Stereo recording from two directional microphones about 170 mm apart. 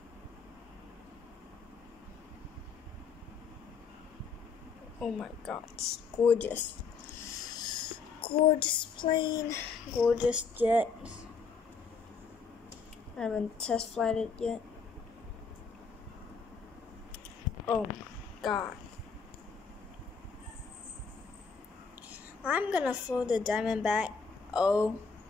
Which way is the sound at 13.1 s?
5° left (ahead or behind).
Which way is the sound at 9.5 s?
15° left (ahead or behind).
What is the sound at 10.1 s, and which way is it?
Speech, 10° right (ahead or behind).